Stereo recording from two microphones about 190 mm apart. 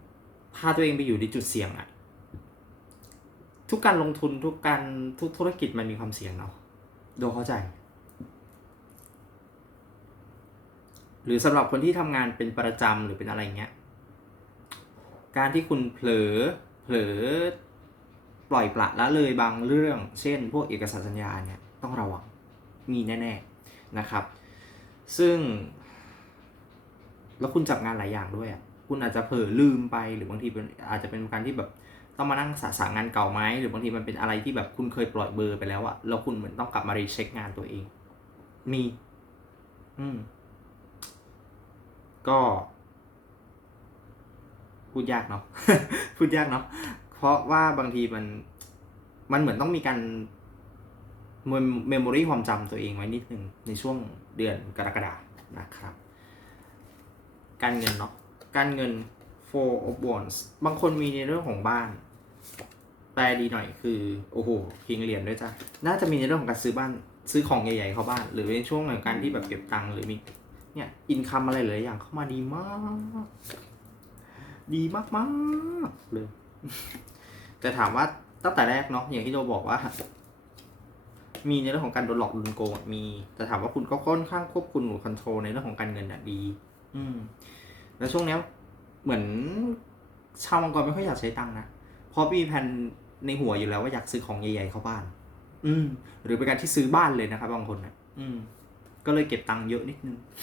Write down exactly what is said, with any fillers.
พาตัวเองไปอยู่ในจุดเสี่ยงอะทุกการลงทุนทุกการทุกธุรกิจมันมีความเสี่ยงเนาะโดยเข้าใจหรือสำหรับคนที่ทำงานเป็นประจำหรือเป็นอะไรเงี้ยการที่คุณเผลอเผลอปล่อยปละละเลยบางเรื่องเช่นพวกเอกสารสัญญาเนี่ยต้องระวังมีแน่ๆนะครับซึ่งแล้วคุณจับงานหลายอย่างด้วยคุณอาจจะเผลอลืมไปหรือบางทีเป็นอาจจะเป็นการที่แบบต้องมานั่งสะสางงานเก่าไหมหรือบางทีมันเป็นอะไรที่แบบคุณเคยปล่อยเบอร์ไปแล้วอะแล้วคุณเหมือนต้องกลับมารีเช็คงานตัวเองมีอืมก็พูดยากเนาะ พูดยากเนาะเพราะว่าบางทีมันมันเหมือนต้องมีการเมมโมรีความจำตัวเองไว้นิดนึงในช่วงเดือนกรกฎาคมนะครับการเงินเนาะการเงิน four of wands บางคนมีในเรื่องของบ้านแปลดีหน่อยคือโอ้โหคิงเหรียญด้วยจ้ะน่าจะมีในเรื่องของการซื้อบ้านซื้อของใหญ่ๆเข้าบ้านหรือในช่วงของการที่แบบเก็บตังค์หรือมีเนี่ยอินคัมอะไรหลายอย่างเข้ามาดีมากดีมากๆเลยแต่ถามว่าตั้งแต่แรกเนาะอย่างที่เราบอกว่ามีในเรื่องของการโดนหลอกโดนโกงมีแต่ถามว่าคุณก็ค่อนข้างควบคุมหรือคอนโทรลในเรื่องของการเงินอ่ะดีอืมแล้วช่วงนี้เหมือนชาวมังกรไม่ค่อยอยากใช้ตังค์นะเพราะมีแผนในหัวอยู่แล้วว่าอยากซื้อของใหญ่ๆเข้าบ้านอืมหรือเป็นการที่ซื้อบ้านเลยนะครับบางคนนะอืมก็เลยเก็บตังค์เยอะนิดนึง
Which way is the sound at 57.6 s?
5° left (ahead or behind).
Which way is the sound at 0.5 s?
10° left (ahead or behind).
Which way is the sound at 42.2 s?
10° left (ahead or behind).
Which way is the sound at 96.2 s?
15° left (ahead or behind).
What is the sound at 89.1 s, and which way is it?
Speech, 15° left (ahead or behind).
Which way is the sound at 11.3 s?
10° left (ahead or behind).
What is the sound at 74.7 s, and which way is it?
Speech, 5° left (ahead or behind).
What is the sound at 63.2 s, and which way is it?
Speech, 10° left (ahead or behind).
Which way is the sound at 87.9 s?
5° left (ahead or behind).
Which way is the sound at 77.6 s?
Centre (ahead or behind).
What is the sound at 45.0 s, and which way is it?
Speech, 10° left (ahead or behind).